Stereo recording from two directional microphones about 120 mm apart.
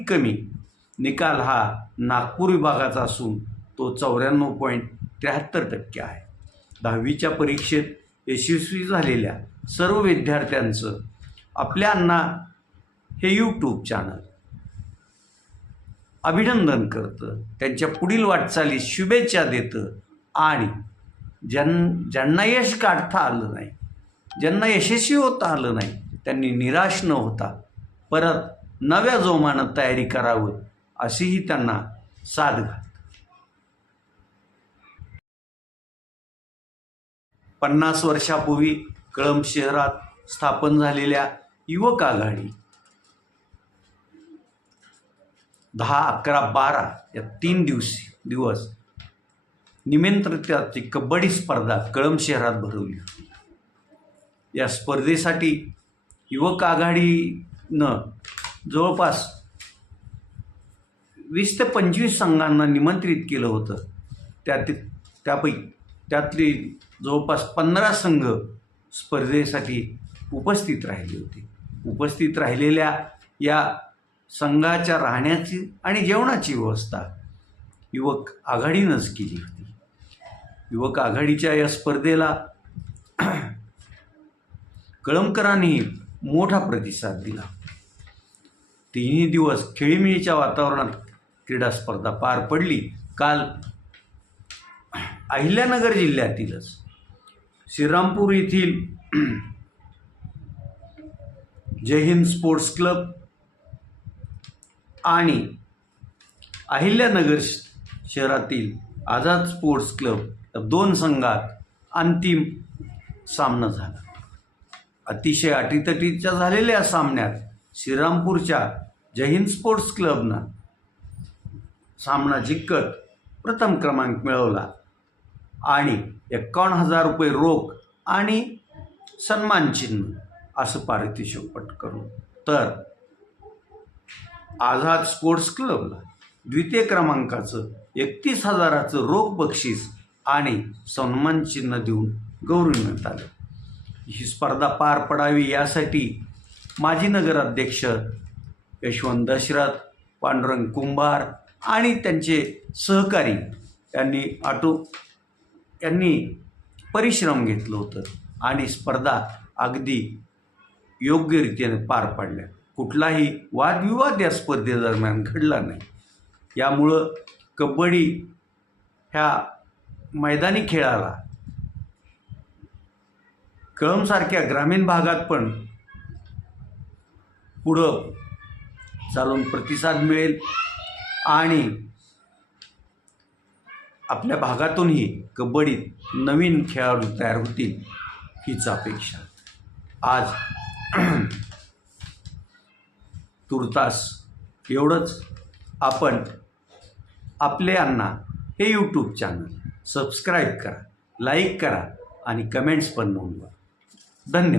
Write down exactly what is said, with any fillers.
कमी निकाल हा नागपूर विभागाचा असून तो चौऱ्याण्णव पॉईंट त्र्याहत्तर टक्के आहे. दहावीच्या परीक्षेत यशस्वी झालेल्या सर्व विद्यार्थ्यांचं आपल्या अण्णा हे यूट्यूब चॅनल अभिनंदन करतं, त्यांच्या पुढील वाटचालीस शुभेच्छा देतं आणि ज्यां ज्यांना यश काढता आलं नाही, ज्यांना यशस्वी होता आलं नाही, त्यांनी निराश न होता परत नव्या जोमानं तयारी करावं अशीही त्यांना साथ घालतं. पन्नास वर्षापूर्वी कळंब शहरात स्थापन झालेल्या युवक आघाडी दहा अकरा बारा या तीन दिवशी दिवस निमंत्रिताची कबड्डी स्पर्धा कळंब शहरात भरवली होती. या स्पर्धेसाठी युवक आघाडीनं जवळपास वीस ते पंचवीस संघांना निमंत्रित केलं होतं. त्यात त्यापैकी त्यातली जवळपास पंधरा संघ स्पर्धेसाठी उपस्थित राहिले होते. उपस्थित राहिलेल्या या संघाच्या राहण्याची आणि जेवणाची व्यवस्था युवक आघाडीनंच केली होती. युवक आघाडीच्या या स्पर्धेला कळंबकरांनी मोठा प्रतिसाद दिला. तिन्ही दिवस खेळीमेळीच्या वातावरणात क्रीडा स्पर्धा पार पडली. काल अहिल्यानगर जिल्ह्यातीलच श्रीरामपूर येथील जय हिंद स्पोर्ट्स क्लब आणि अहिल्यानगर शहरातील आझाद स्पोर्ट्स क्लब या दोन संघात अंतिम सामना झाला. अतिशय अटीतटीच्या झालेल्या सामन्यात श्रीरामपूरच्या जय हिंद स्पोर्ट्स क्लबनं सामना जिंकत प्रथम क्रमांक मिळवला आणि एकावन्न हजार रुपये रोख आणि सन्मानचिन्ह असं पारितोषिक पटकावून, तर आझाद स्पोर्ट्स क्लबला द्वितीय क्रमांकाचं एकतीस हजाराचं रोख बक्षीस आणि सन्मानचिन्ह देऊन गौरविण्यात आलं. ही स्पर्धा पार पडावी यासाठी माजी नगराध्यक्ष यशवंत दशरथ, पांडुरंग कुंभार आणि त्यांचे सहकारी यांनी आटो यांनी परिश्रम घेतलं होतं आणि स्पर्धा अगदी योग्यरीतीने पार पाडल्या. कुठलाही वादविवाद या स्पर्धेदरम्यान घडला नाही. यामुळं कबड्डी ह्या मैदानी खेळाला कळंबसारख्या ग्रामीण भागात पण पुढं चालून प्रतिसाद मिळेल आणि आपल्या भागातूनही कबड्डीत नवीन खेळाडू तयार होतील हीच अपेक्षा. आज तुर्तास एवढंच. आपण आपले अण्णा हे यूट्यूब चॅनल सबस्क्राईब करा, लाईक करा आणि कमेंट्स पण नोंदवा. धन्यवाद.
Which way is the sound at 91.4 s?
15° left (ahead or behind).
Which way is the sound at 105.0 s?
15° left (ahead or behind).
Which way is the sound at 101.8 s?
15° left (ahead or behind).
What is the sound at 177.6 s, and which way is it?
Speech, 15° left (ahead or behind).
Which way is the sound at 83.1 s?
10° left (ahead or behind).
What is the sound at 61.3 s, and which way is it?
Speech, 15° left (ahead or behind).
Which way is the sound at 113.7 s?
15° left (ahead or behind).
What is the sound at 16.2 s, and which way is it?
A man's voice, 10° left (ahead or behind).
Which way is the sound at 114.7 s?
15° left (ahead or behind).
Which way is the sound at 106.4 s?
15° left (ahead or behind).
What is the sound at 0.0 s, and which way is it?
Speech, 10° left (ahead or behind).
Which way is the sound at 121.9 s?
10° left (ahead or behind).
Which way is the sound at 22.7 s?
15° left (ahead or behind).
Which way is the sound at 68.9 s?
15° left (ahead or behind).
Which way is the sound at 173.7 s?
15° left (ahead or behind).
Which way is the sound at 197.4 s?
15° left (ahead or behind).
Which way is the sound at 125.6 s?
15° left (ahead or behind).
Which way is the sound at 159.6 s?
10° left (ahead or behind).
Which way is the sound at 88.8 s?
10° left (ahead or behind).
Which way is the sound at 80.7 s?
10° left (ahead or behind).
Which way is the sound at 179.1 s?
15° left (ahead or behind).